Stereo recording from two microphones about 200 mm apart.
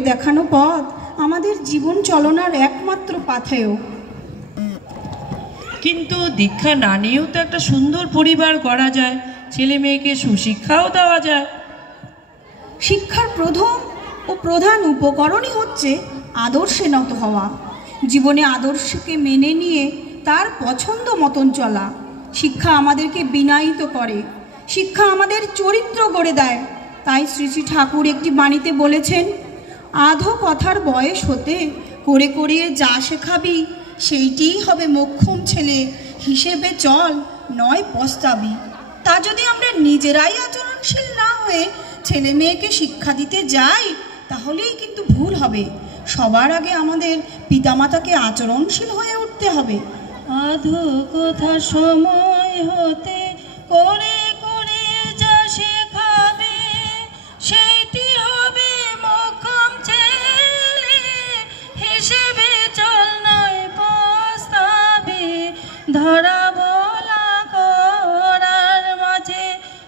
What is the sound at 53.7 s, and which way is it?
Music, 70° right (ahead or behind).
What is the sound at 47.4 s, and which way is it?
A woman's voice, 70° right (ahead or behind).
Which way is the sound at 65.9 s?
70° right (ahead or behind).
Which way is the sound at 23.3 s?
35° right (ahead or behind).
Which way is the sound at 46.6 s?
65° right (ahead or behind).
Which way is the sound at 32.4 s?
45° right (ahead or behind).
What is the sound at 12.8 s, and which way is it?
Speech, 35° right (ahead or behind).